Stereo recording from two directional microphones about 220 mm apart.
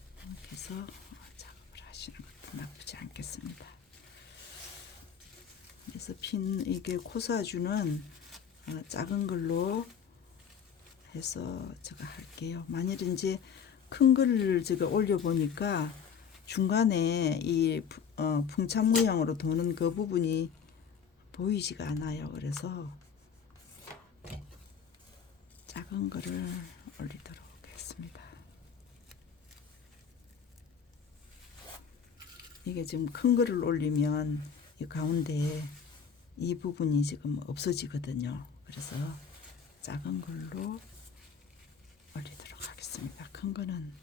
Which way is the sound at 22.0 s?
50° left (ahead or behind).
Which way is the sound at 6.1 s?
50° left (ahead or behind).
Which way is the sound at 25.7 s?
50° left (ahead or behind).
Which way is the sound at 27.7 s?
50° left (ahead or behind).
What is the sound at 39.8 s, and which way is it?
Speech, 50° left (ahead or behind).